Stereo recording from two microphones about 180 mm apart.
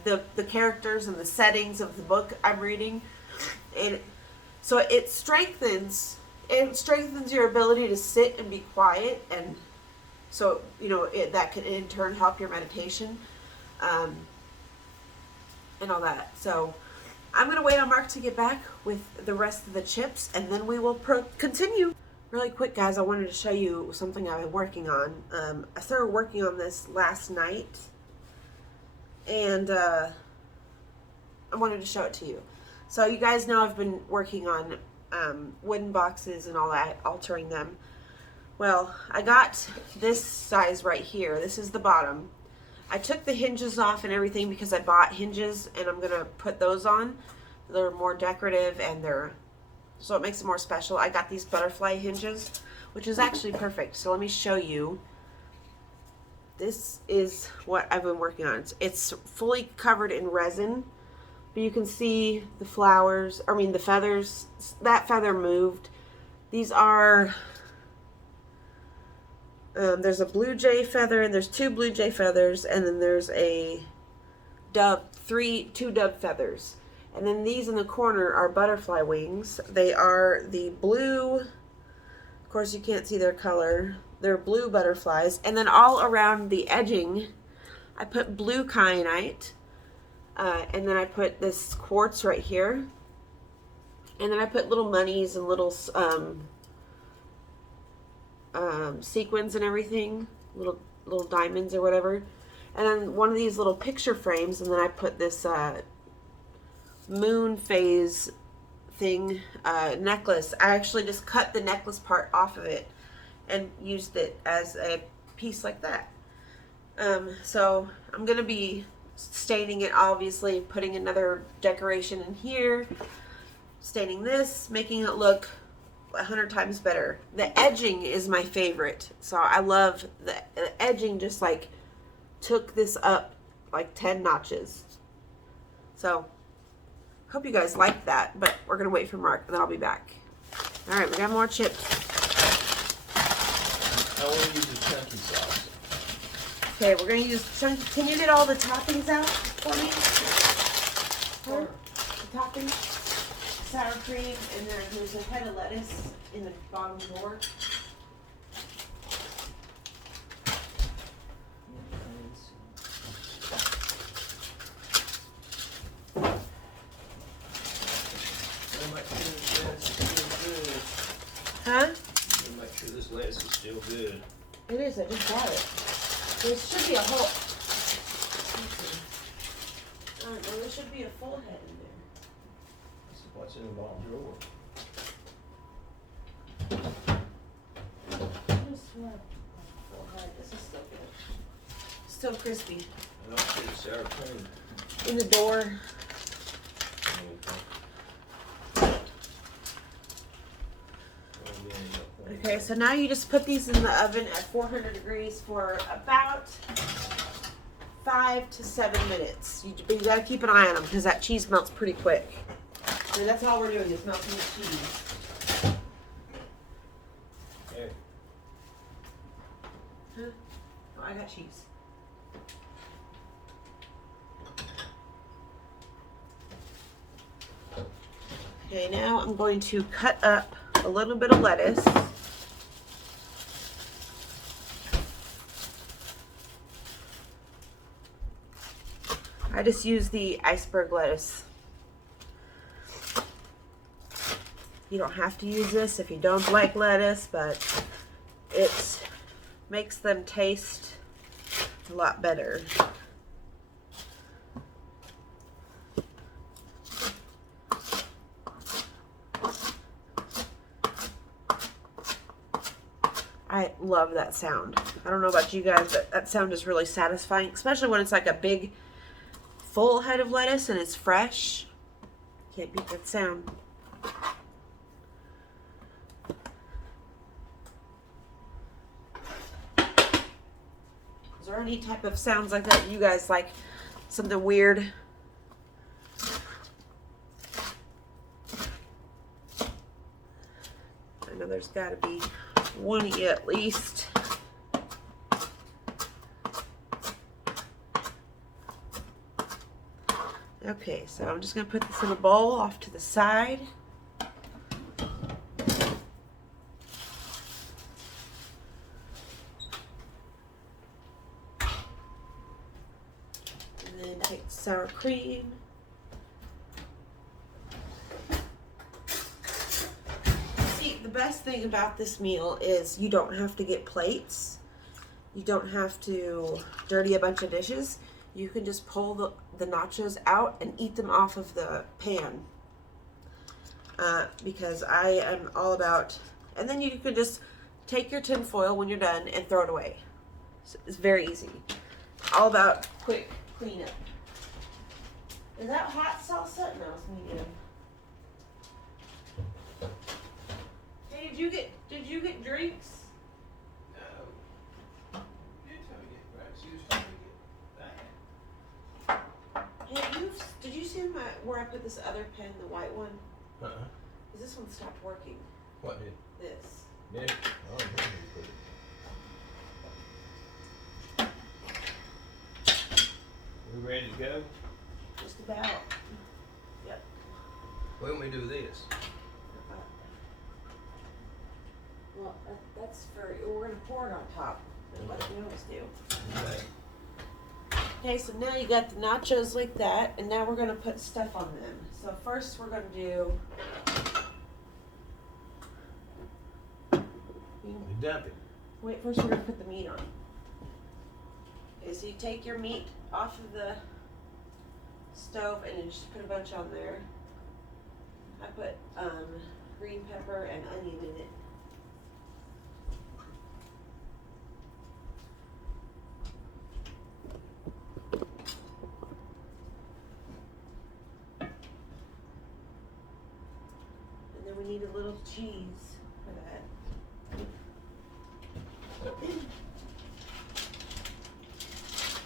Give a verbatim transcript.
the, the characters and the settings of the book I'm reading. And so it strengthens, it strengthens your ability to sit and be quiet. And so, you know, it, that can in turn help your meditation um, and all that. So I'm going to wait on Mark to get back with the rest of the chips, and then we will pro- continue. Really quick, guys, I wanted to show you something I've been working on. Um, I started working on this last night, and uh, I wanted to show it to you. So you guys know I've been working on um, wooden boxes and all that, altering them. Well, I got this size right here. This is the bottom. I took the hinges off and everything because I bought hinges, and I'm going to put those on. They're more decorative, and they're so it makes it more special. I got these butterfly hinges, which is actually perfect. So let me show you. This is what I've been working on. It's, it's fully covered in resin, but you can see the flowers, I mean the feathers. That feather moved. These are, um, there's a blue jay feather, and there's two blue jay feathers, and then there's a dove, three, two dove feathers. And then these in the corner are butterfly wings. They are the blue, of course you can't see their color, they're blue butterflies. And then all around the edging, I put blue kyanite. Uh, and then I put this quartz right here. And then I put little monies and little um, um, sequins and everything, little little diamonds or whatever. And then one of these little picture frames, and then I put this uh, moon phase thing uh, necklace. I actually just cut the necklace part off of it and used it as a piece like that. Um, so I'm gonna be staining it, obviously, putting another decoration in here, staining this, making it look a hundred times better. The edging is my favorite, so I love the, the edging. Just like took this up like ten notches. So hope you guys like that, but we're gonna wait for Mark and then I'll be back. All right, we got more chips. I want to use the chunky sauce. Okay, we're gonna use chunky. Can you get all the toppings out for me? Sure. The toppings, sour cream, and then there's a head of lettuce in the bottom drawer. Huh? Make sure this lettuce is still good. It is, I just got it. There should be a whole... I don't know, there should be a full head in there. This is what's in the bottom drawer. I just want a full head. This is still good. Still crispy. I don't see the sour cream. In the door. Okay, so now you just put these in the oven at four hundred degrees for about five to seven minutes. You, you gotta keep an eye on them because that cheese melts pretty quick. And that's all we're doing is melting the cheese. Okay. Huh? Oh, I got cheese. Okay, now I'm going to cut up a little bit of lettuce. I just use the iceberg lettuce. You don't have to use this if you don't like lettuce, but it makes them taste a lot better. I love that sound. I don't know about you guys, but that sound is really satisfying, especially when it's like a big, full head of lettuce and it's fresh. Can't beat that sound. Is there any type of sounds like that you guys like? Something weird? I know there's got to be one of you at least. Okay, so I'm just going to put this in a bowl off to the side. And then take the sour cream. The best thing about this meal is you don't have to get plates. You don't have to dirty a bunch of dishes. You can just pull the, the nachos out and eat them off of the pan. Uh, because I am all about, and then you can just take your tin foil when you're done and throw it away. So it's very easy. All about quick cleanup. Is that hot salsa? No, it's medium. Did you get did you get drinks? No. You didn't tell me to get drinks. You just told me to get that. Hey, you did you see my where I put this other pen, the white one? Uh uh. Because this one stopped working. What did? This. Yeah. Oh, I put it. We ready to go? Just about. Yep. What do we do with this? Well, that, that's for, we're going to pour it on top. That's what we always do. Okay. Okay, so now you got the nachos like that, and now we're going to put stuff on them. So first we're going to do... You dump it. Wait, first we're going to put the meat on. Okay, so you take your meat off of the stove and you just put a bunch on there. I put um, green pepper and onion in it. We need a little cheese for that.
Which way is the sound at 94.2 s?
5° right (ahead or behind).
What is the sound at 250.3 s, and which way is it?
Speech, 10° right (ahead or behind).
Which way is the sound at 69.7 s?
15° left (ahead or behind).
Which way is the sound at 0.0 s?
10° left (ahead or behind).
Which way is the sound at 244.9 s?
10° right (ahead or behind).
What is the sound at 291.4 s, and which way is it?
Speech, 10° right (ahead or behind).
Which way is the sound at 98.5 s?
Centre (ahead or behind).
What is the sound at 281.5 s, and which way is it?
A woman's voice, 25° left (ahead or behind).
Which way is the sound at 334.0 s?
20° left (ahead or behind).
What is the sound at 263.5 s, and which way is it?
A woman's voice, 15° left (ahead or behind).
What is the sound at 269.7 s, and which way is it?
Speech, 15° right (ahead or behind).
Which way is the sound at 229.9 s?
Centre (ahead or behind).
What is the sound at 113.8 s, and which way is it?
A woman's voice, 10° left (ahead or behind).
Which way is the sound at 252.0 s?
5° right (ahead or behind).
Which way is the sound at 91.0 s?
10° left (ahead or behind).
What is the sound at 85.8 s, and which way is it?
A woman's voice, 10° right (ahead or behind).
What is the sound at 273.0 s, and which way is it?
Speech, 10° right (ahead or behind).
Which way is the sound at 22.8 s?
15° left (ahead or behind).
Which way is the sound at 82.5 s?
20° left (ahead or behind).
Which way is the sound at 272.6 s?
15° right (ahead or behind).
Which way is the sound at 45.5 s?
5° left (ahead or behind).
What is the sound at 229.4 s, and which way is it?
Speech, 15° left (ahead or behind).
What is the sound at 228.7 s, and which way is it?
Speech, 45° left (ahead or behind).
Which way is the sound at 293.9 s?
10° right (ahead or behind).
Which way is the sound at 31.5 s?
20° left (ahead or behind).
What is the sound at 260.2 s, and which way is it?
Chopping, 25° right (ahead or behind).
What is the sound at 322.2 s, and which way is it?
Speech, 30° left (ahead or behind).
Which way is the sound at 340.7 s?
5° right (ahead or behind).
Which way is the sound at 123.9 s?
10° left (ahead or behind).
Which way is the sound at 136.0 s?
5° left (ahead or behind).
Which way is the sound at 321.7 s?
50° left (ahead or behind).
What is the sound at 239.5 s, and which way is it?
Speech, 10° right (ahead or behind).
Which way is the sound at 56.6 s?
15° left (ahead or behind).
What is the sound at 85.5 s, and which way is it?
A woman's voice, 5° left (ahead or behind).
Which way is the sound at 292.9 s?
Centre (ahead or behind).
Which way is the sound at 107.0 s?
10° right (ahead or behind).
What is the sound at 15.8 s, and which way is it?
A woman's voice, 20° left (ahead or behind).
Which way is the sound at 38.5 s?
5° left (ahead or behind).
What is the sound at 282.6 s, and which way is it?
Speech, 15° right (ahead or behind).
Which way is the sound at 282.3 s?
10° left (ahead or behind).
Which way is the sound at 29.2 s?
15° left (ahead or behind).